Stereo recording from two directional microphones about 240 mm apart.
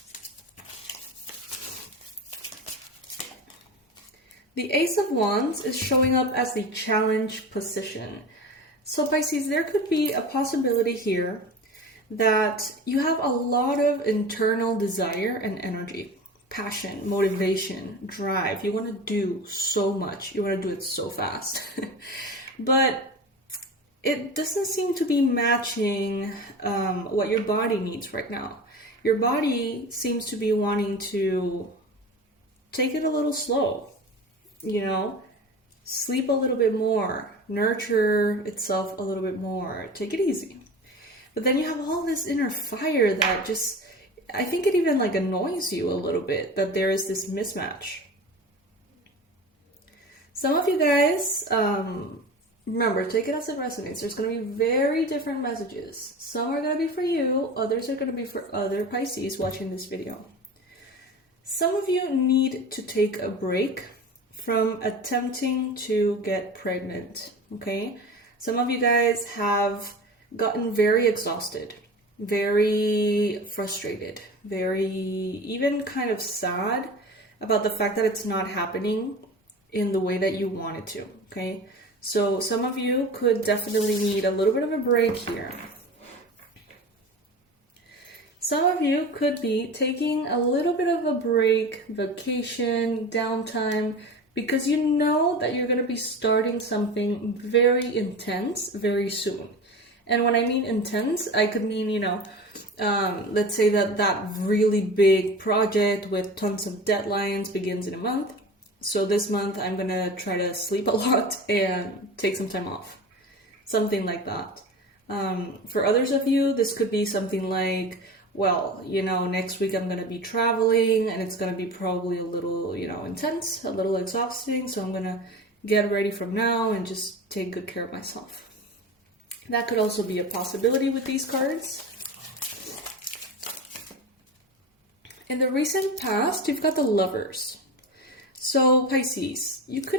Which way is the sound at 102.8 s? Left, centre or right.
Left.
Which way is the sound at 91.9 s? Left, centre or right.
Left.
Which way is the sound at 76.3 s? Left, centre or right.
Left.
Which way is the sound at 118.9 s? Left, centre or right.
Left.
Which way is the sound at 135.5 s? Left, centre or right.
Left.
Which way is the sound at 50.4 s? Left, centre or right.
Left.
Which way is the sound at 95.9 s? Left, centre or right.
Left.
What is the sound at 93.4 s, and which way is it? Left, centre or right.
Speech, left.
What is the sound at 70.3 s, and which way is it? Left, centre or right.
Speech, left.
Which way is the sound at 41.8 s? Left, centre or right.
Left.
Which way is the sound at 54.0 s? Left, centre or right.
Left.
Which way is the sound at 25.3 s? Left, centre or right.
Left.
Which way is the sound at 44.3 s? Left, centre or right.
Left.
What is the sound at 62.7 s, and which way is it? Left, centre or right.
A woman's voice, left.